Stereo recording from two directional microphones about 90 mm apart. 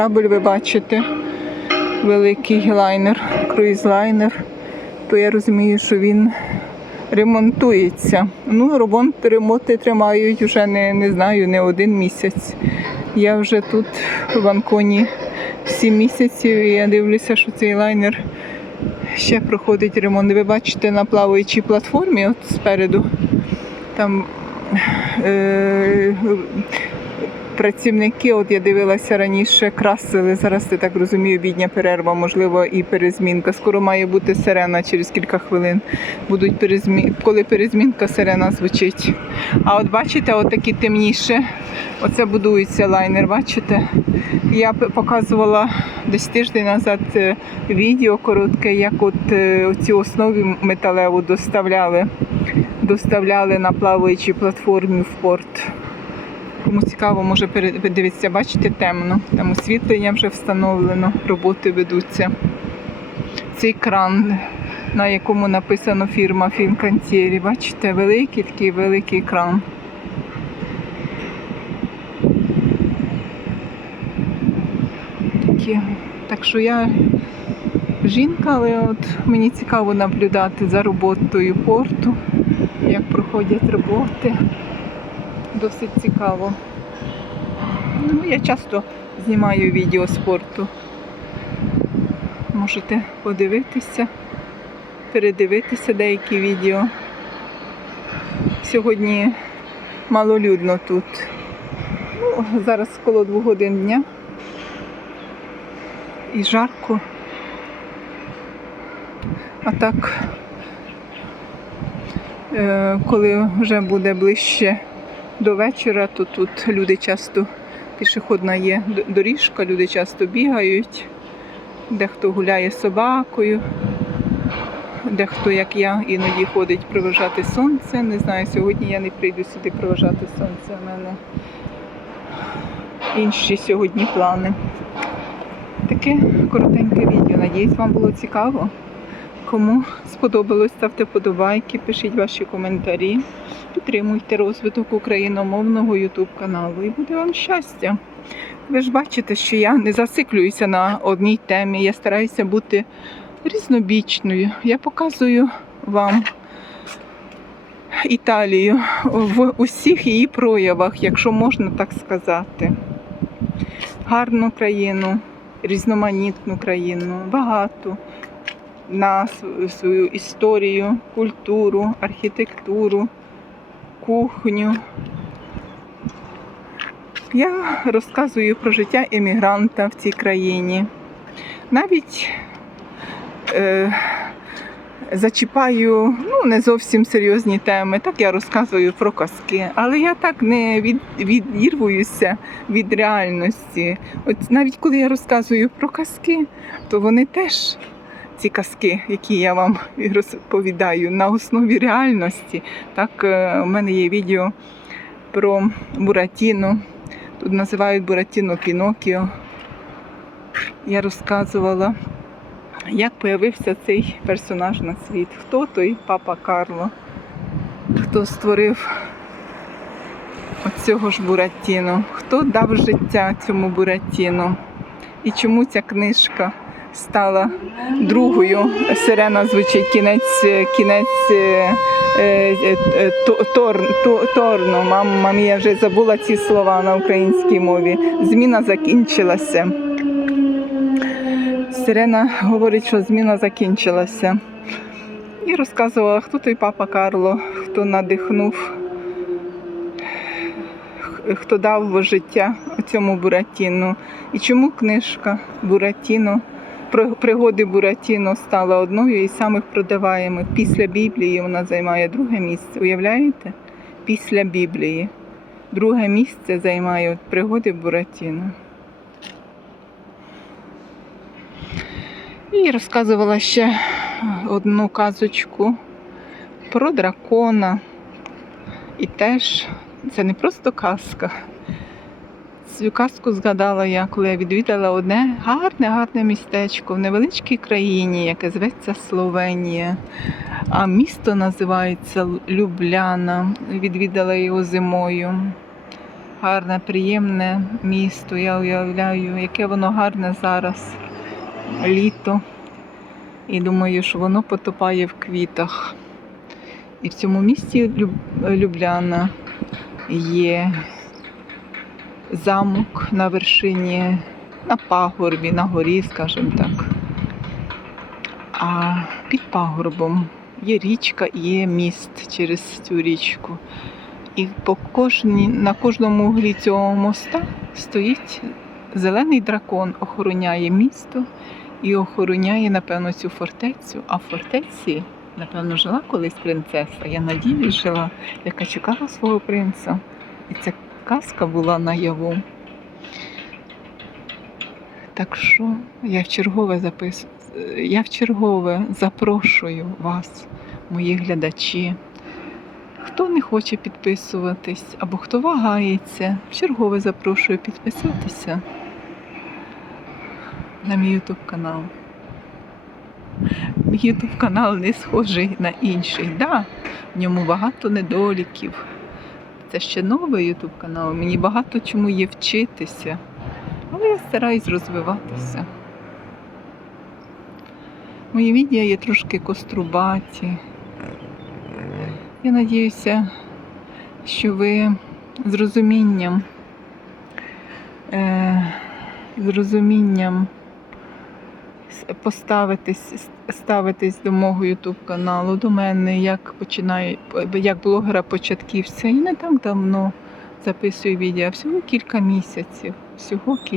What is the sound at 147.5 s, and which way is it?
Speech, 50° left (ahead or behind).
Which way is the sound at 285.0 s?
Centre (ahead or behind).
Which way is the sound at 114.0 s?
45° right (ahead or behind).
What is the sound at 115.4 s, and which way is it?
Speech, 35° right (ahead or behind).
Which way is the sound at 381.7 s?
20° left (ahead or behind).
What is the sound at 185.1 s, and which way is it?
Speech, 45° right (ahead or behind).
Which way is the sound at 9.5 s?
40° right (ahead or behind).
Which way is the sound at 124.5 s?
60° right (ahead or behind).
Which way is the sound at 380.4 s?
15° left (ahead or behind).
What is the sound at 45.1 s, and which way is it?
Speech, 15° left (ahead or behind).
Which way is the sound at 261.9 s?
10° right (ahead or behind).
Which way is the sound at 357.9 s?
75° right (ahead or behind).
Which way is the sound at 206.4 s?
35° right (ahead or behind).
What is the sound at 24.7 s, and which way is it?
Speech, 5° right (ahead or behind).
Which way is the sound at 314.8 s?
20° left (ahead or behind).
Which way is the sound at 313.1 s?
10° left (ahead or behind).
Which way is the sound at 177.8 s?
5° right (ahead or behind).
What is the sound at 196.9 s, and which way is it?
Speech, 70° right (ahead or behind).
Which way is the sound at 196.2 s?
60° right (ahead or behind).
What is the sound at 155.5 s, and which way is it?
Speech, 20° right (ahead or behind).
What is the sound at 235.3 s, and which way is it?
A man's voice, 40° right (ahead or behind).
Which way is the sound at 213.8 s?
15° right (ahead or behind).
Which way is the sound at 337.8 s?
15° left (ahead or behind).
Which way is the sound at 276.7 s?
10° right (ahead or behind).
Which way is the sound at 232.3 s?
75° right (ahead or behind).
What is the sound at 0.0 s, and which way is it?
Speech, 35° right (ahead or behind).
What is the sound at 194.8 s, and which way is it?
Speech, 70° right (ahead or behind).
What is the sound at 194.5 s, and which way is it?
Speech, 50° right (ahead or behind).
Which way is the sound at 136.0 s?
15° left (ahead or behind).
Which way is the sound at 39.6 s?
15° left (ahead or behind).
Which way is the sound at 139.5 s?
Centre (ahead or behind).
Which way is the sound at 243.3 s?
20° right (ahead or behind).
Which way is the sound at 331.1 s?
15° left (ahead or behind).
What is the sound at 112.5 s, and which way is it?
Speech, 45° right (ahead or behind).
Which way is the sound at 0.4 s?
10° right (ahead or behind).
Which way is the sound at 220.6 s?
15° right (ahead or behind).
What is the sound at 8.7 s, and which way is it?
Speech, 25° right (ahead or behind).